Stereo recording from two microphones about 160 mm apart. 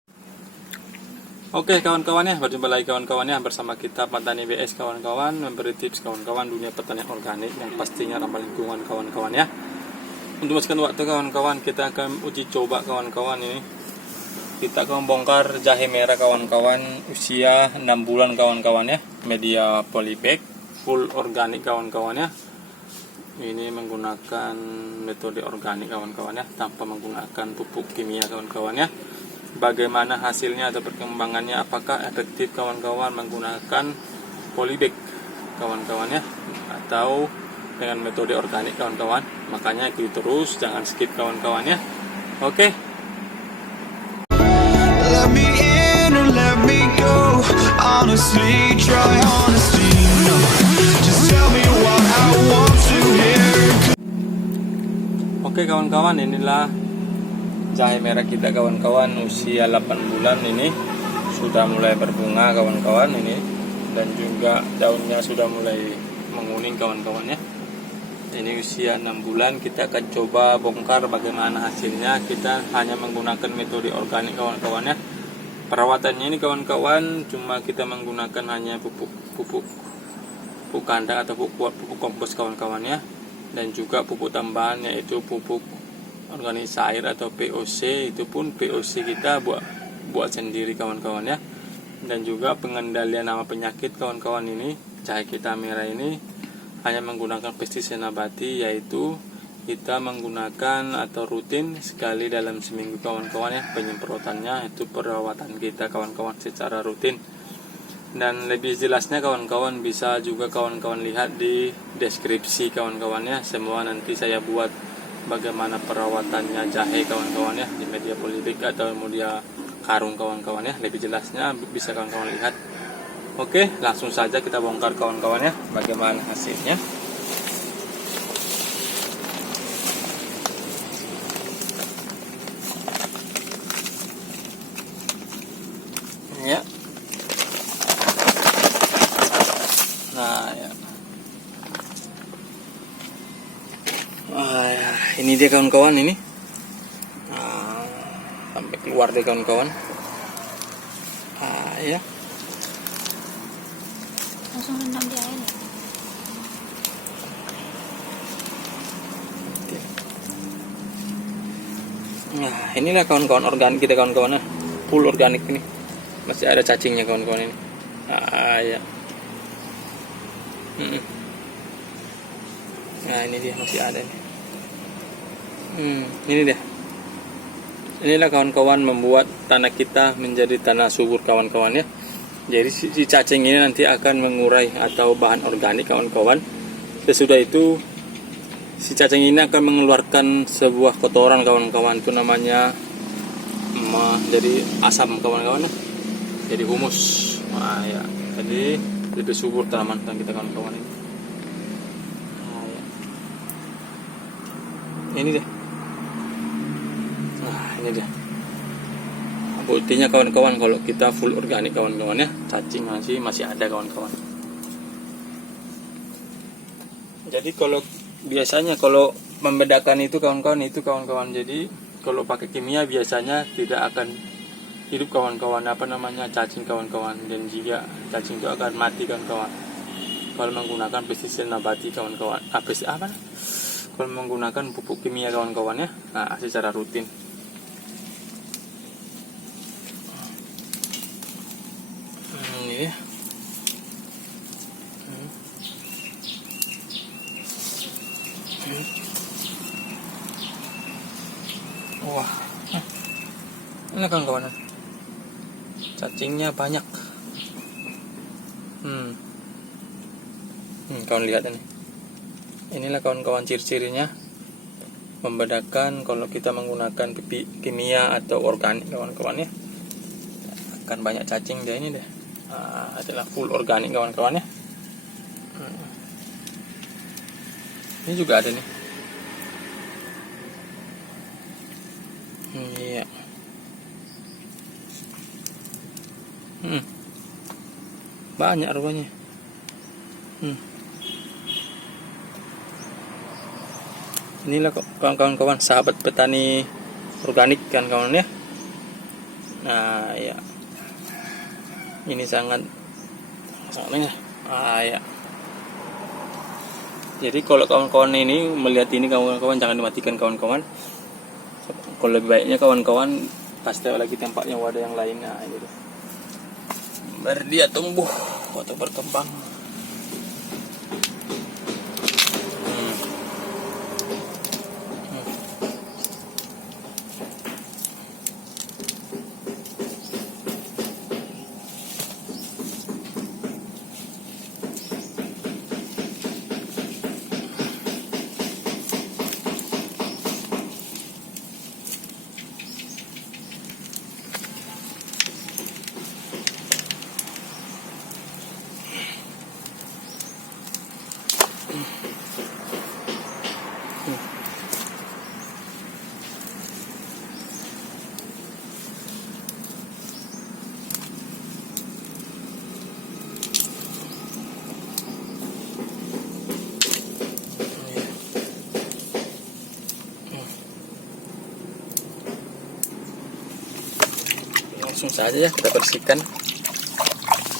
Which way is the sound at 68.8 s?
65° right (ahead or behind).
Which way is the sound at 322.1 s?
Centre (ahead or behind).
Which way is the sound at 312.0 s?
40° right (ahead or behind).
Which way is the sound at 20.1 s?
65° right (ahead or behind).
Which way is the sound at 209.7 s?
90° right.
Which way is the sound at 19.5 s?
45° right (ahead or behind).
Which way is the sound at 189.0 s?
90° right.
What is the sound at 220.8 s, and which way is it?
Speech, 20° right (ahead or behind).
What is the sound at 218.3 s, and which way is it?
Speech, 40° right (ahead or behind).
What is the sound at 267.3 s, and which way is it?
Speech, 65° right (ahead or behind).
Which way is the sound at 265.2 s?
50° right (ahead or behind).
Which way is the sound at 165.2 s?
60° right (ahead or behind).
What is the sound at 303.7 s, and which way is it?
Speech, 40° right (ahead or behind).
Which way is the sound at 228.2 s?
10° right (ahead or behind).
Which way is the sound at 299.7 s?
45° right (ahead or behind).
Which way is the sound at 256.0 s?
30° right (ahead or behind).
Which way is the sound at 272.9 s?
40° right (ahead or behind).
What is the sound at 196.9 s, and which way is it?
Speech, 10° right (ahead or behind).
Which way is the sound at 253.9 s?
30° right (ahead or behind).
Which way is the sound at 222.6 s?
10° right (ahead or behind).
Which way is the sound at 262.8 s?
50° right (ahead or behind).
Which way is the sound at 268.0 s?
50° right (ahead or behind).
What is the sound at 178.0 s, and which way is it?
Speech, 90° right.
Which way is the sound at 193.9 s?
50° right (ahead or behind).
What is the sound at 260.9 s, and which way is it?
Speech, 50° right (ahead or behind).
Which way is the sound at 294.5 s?
50° right (ahead or behind).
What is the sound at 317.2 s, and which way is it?
Speech, 20° right (ahead or behind).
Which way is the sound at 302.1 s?
50° right (ahead or behind).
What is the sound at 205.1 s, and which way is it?
Speech, 55° right (ahead or behind).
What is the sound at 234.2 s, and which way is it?
Speech, 5° right (ahead or behind).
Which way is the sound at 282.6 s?
60° right (ahead or behind).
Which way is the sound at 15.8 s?
60° right (ahead or behind).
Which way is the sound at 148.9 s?
60° right (ahead or behind).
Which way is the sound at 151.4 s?
55° right (ahead or behind).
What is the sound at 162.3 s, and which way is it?
Speech, 45° right (ahead or behind).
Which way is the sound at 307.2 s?
45° right (ahead or behind).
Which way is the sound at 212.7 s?
10° right (ahead or behind).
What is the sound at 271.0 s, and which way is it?
Speech, 35° right (ahead or behind).